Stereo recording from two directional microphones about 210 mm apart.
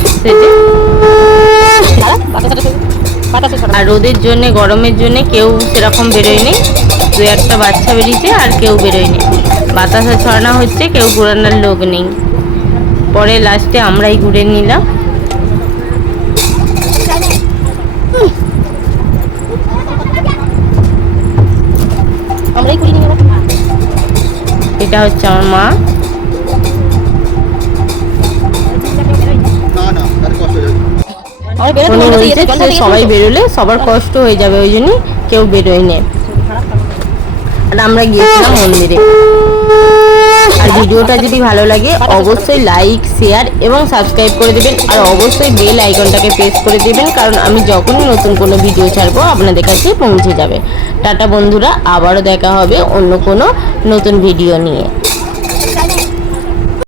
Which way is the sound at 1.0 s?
15° right (ahead or behind).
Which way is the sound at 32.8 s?
15° left (ahead or behind).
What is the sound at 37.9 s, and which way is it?
Speech, 10° left (ahead or behind).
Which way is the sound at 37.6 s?
15° left (ahead or behind).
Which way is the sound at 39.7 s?
15° right (ahead or behind).